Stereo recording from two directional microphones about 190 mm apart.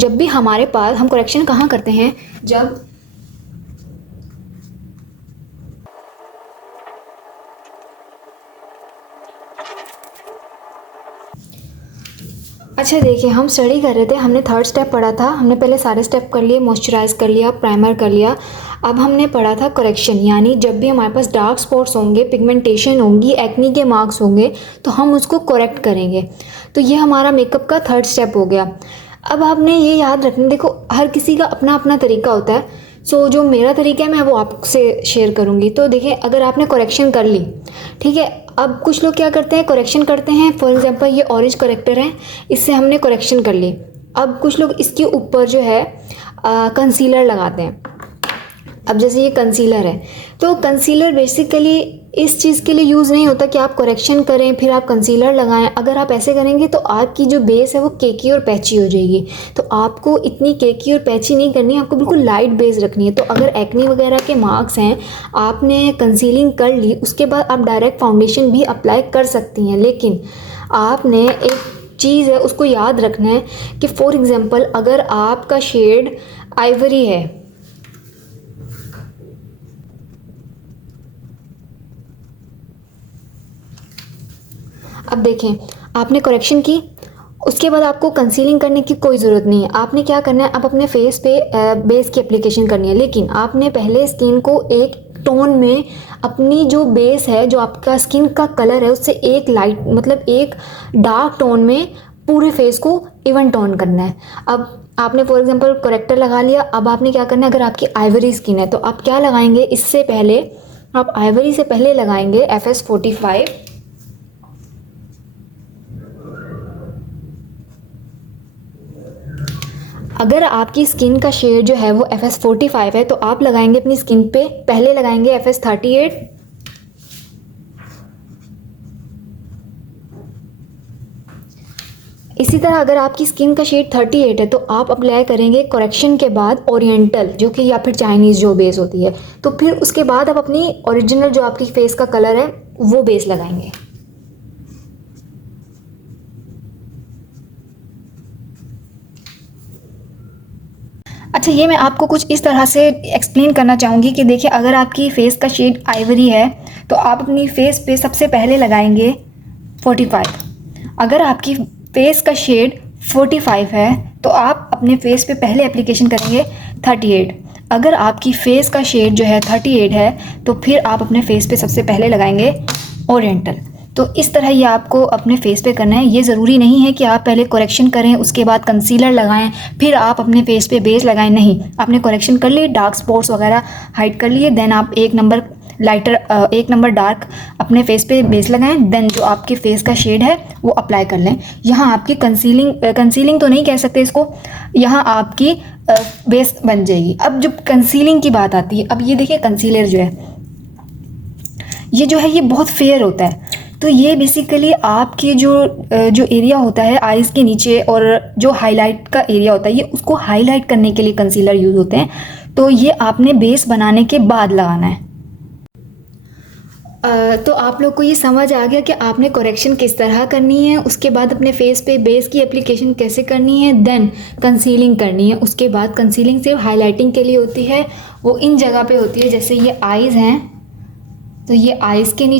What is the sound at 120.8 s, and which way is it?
A woman's voice, 15° right (ahead or behind).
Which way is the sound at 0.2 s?
25° right (ahead or behind).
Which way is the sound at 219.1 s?
35° right (ahead or behind).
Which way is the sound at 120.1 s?
30° right (ahead or behind).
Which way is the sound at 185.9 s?
5° right (ahead or behind).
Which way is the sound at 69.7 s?
20° right (ahead or behind).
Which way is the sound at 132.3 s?
20° right (ahead or behind).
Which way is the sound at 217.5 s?
55° right (ahead or behind).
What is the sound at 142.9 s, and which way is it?
A woman's voice, 30° right (ahead or behind).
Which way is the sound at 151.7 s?
5° right (ahead or behind).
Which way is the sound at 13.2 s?
25° right (ahead or behind).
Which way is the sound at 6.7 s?
Centre (ahead or behind).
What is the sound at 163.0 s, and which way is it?
A woman's voice, 5° right (ahead or behind).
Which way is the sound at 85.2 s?
25° right (ahead or behind).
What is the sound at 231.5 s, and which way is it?
A woman's voice, 45° right (ahead or behind).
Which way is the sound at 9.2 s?
Centre (ahead or behind).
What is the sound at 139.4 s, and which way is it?
A woman's voice, 15° right (ahead or behind).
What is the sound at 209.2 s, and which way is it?
A woman's voice, 10° right (ahead or behind).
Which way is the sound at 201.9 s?
5° right (ahead or behind).